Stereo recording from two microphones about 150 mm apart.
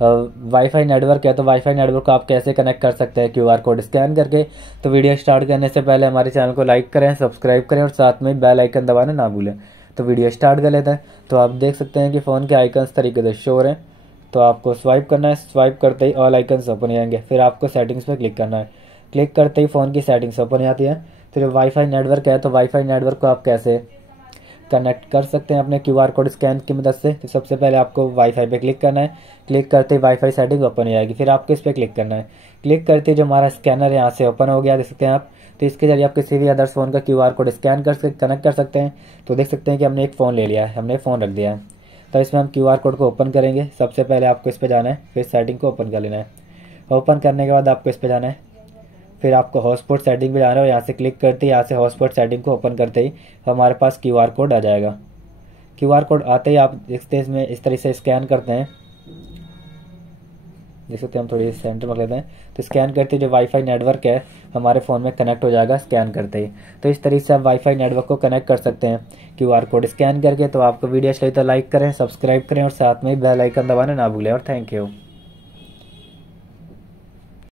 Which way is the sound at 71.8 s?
30° right (ahead or behind).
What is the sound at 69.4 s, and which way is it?
Speech, 55° right (ahead or behind).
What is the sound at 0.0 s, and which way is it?
Speech, 30° right (ahead or behind).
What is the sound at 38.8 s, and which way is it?
Speech, 40° right (ahead or behind).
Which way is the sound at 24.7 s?
40° right (ahead or behind).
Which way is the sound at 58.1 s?
40° right (ahead or behind).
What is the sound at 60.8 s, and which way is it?
Speech, 40° right (ahead or behind).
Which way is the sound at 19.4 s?
40° right (ahead or behind).